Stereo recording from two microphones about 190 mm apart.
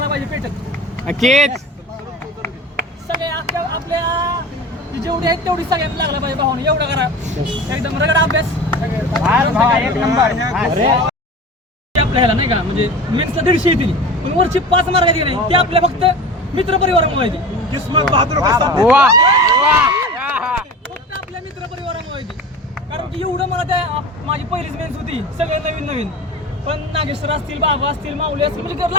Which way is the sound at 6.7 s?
65° right (ahead or behind).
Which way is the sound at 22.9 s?
30° right (ahead or behind).